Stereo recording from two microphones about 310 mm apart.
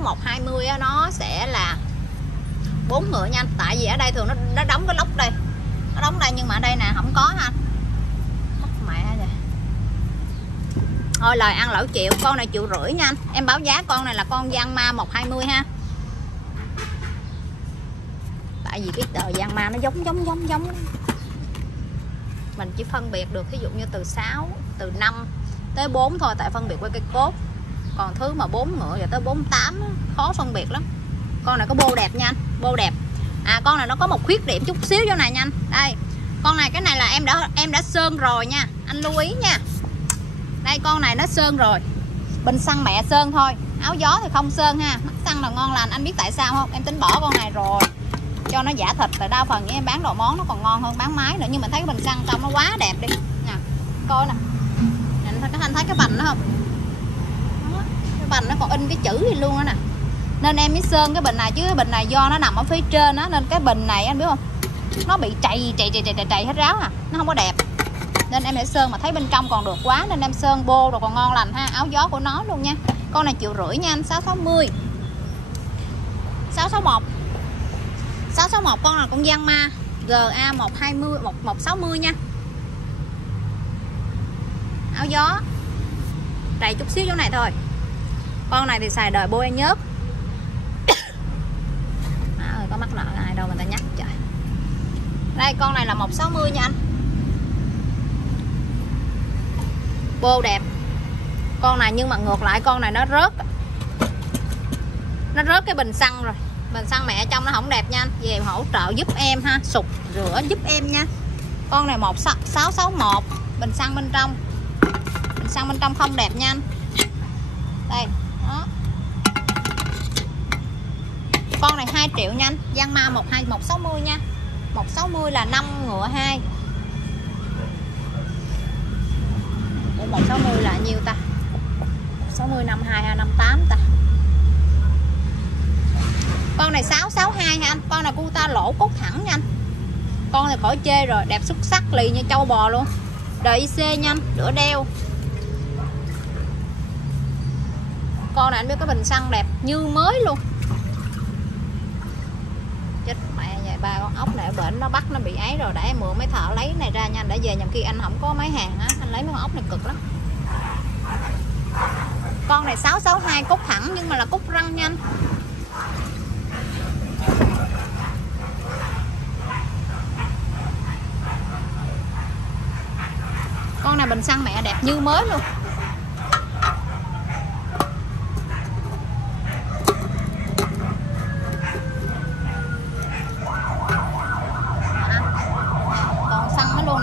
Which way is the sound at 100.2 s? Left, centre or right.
Centre.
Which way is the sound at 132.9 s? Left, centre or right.
Centre.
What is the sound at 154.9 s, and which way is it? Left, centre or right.
Speech, centre.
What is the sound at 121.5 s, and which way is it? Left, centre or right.
A woman's voice, centre.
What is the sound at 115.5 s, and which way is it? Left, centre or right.
A woman's voice, centre.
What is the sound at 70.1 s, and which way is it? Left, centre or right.
Speech, centre.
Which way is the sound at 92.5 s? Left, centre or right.
Centre.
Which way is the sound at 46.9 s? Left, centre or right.
Centre.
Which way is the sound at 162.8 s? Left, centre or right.
Centre.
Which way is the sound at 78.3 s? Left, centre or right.
Centre.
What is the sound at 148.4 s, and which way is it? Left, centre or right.
Speech, centre.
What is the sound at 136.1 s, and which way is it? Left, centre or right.
A woman's voice, centre.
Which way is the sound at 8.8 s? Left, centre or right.
Centre.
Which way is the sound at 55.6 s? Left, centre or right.
Centre.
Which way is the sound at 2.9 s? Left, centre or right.
Centre.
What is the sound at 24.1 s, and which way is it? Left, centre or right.
A woman's voice, centre.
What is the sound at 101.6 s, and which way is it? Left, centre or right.
A woman's voice, centre.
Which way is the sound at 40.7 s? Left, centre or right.
Centre.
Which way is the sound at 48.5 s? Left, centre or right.
Centre.